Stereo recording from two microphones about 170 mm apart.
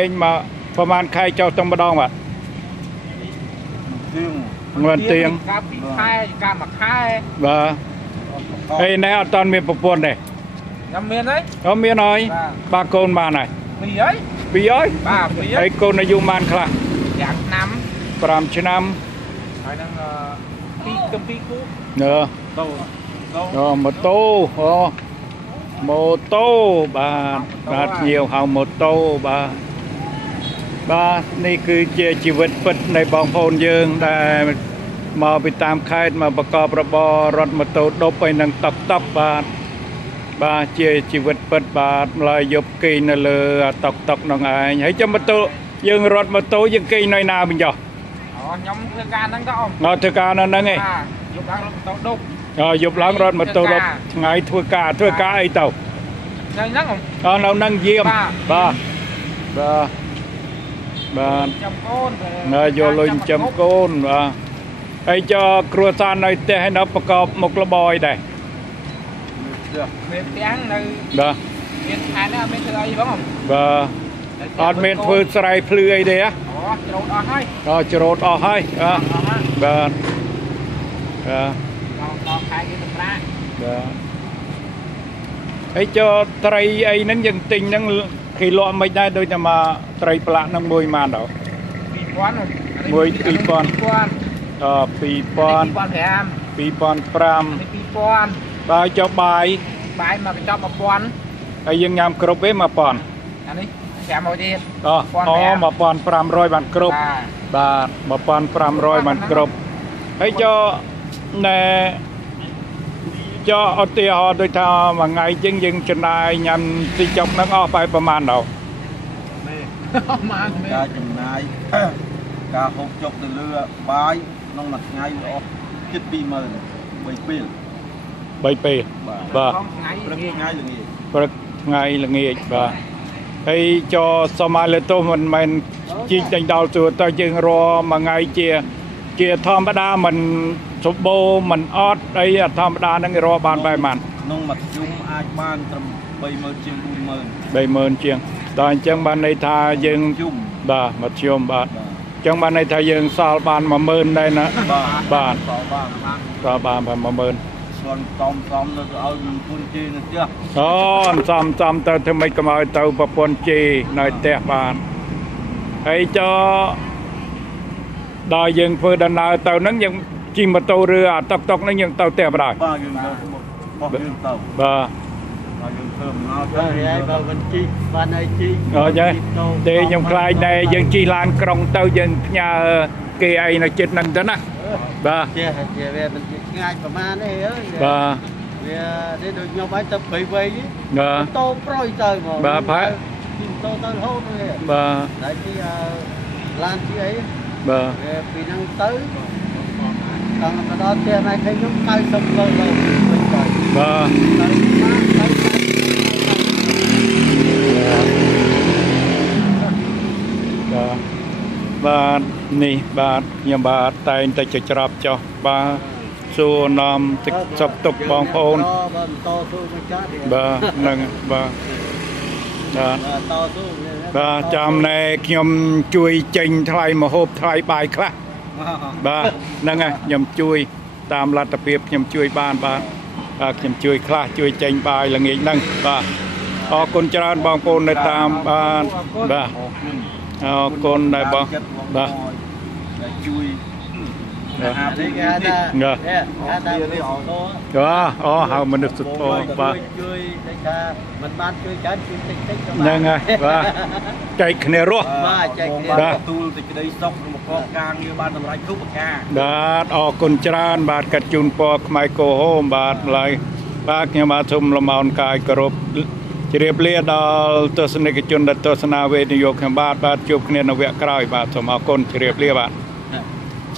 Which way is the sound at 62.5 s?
Centre (ahead or behind).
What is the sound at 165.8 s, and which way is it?
Speech, centre (ahead or behind).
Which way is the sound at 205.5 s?
80° right.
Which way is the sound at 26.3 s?
Centre (ahead or behind).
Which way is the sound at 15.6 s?
Centre (ahead or behind).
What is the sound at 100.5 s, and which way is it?
Speech, 15° left (ahead or behind).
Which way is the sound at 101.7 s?
Centre (ahead or behind).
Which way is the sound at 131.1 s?
5° right (ahead or behind).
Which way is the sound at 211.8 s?
5° right (ahead or behind).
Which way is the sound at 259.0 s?
10° right (ahead or behind).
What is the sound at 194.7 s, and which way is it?
Speech, 5° right (ahead or behind).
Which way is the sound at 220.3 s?
10° right (ahead or behind).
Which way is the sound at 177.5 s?
60° right (ahead or behind).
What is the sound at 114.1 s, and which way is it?
Speech, 5° right (ahead or behind).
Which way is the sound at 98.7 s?
5° right (ahead or behind).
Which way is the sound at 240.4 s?
10° right (ahead or behind).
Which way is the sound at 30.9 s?
10° right (ahead or behind).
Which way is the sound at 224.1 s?
10° right (ahead or behind).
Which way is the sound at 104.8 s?
Centre (ahead or behind).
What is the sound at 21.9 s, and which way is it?
Speech, 15° right (ahead or behind).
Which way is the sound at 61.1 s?
Centre (ahead or behind).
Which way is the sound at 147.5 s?
5° right (ahead or behind).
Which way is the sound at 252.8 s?
Centre (ahead or behind).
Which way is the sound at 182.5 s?
5° right (ahead or behind).